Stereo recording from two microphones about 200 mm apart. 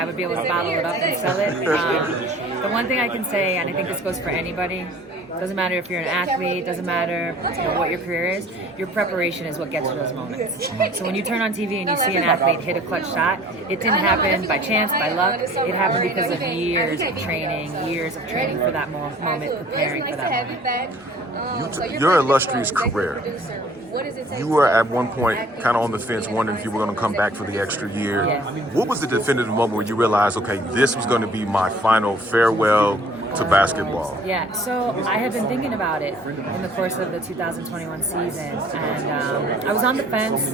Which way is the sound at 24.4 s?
15° right (ahead or behind).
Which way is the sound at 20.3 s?
45° right (ahead or behind).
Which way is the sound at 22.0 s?
10° right (ahead or behind).